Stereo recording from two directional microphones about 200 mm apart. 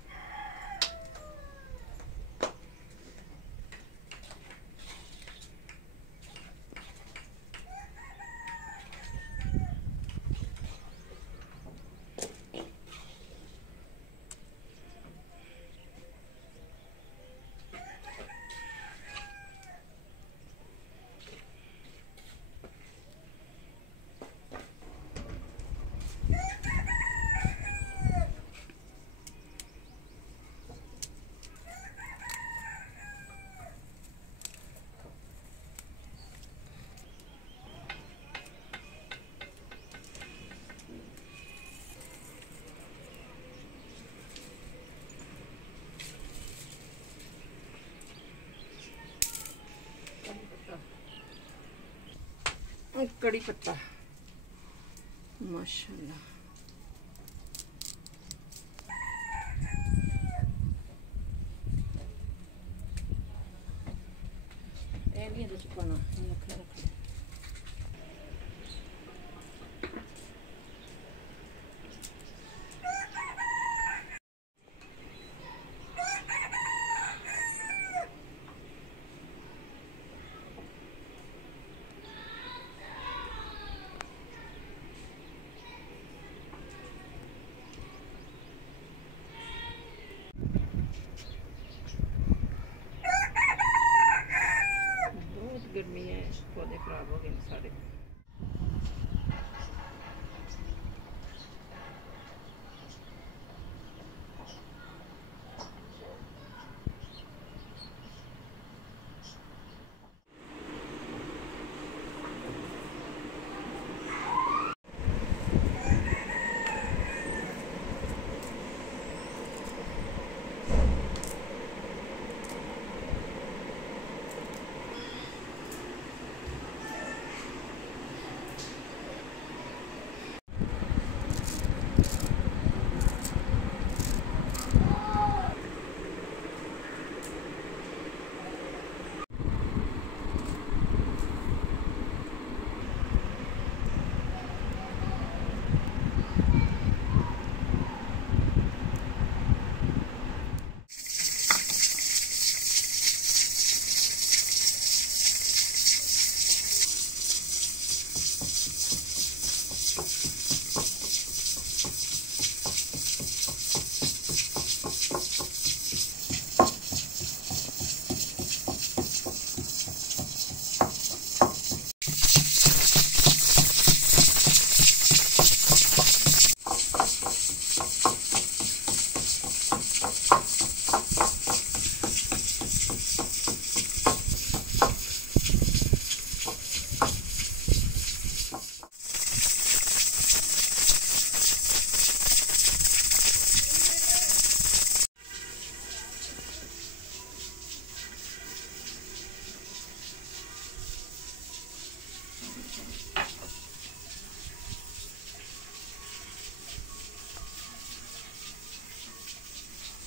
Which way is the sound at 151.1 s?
50° left (ahead or behind).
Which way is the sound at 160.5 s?
15° left (ahead or behind).